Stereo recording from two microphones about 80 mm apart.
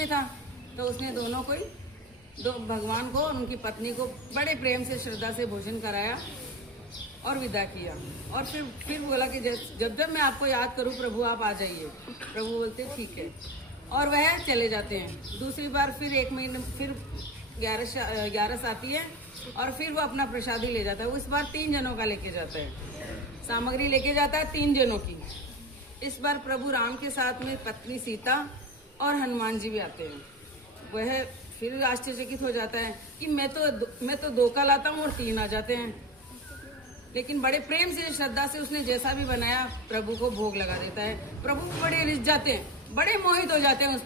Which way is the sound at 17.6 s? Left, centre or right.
Left.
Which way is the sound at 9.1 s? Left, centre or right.
Left.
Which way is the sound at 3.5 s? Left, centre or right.
Left.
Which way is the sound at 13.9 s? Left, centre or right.
Left.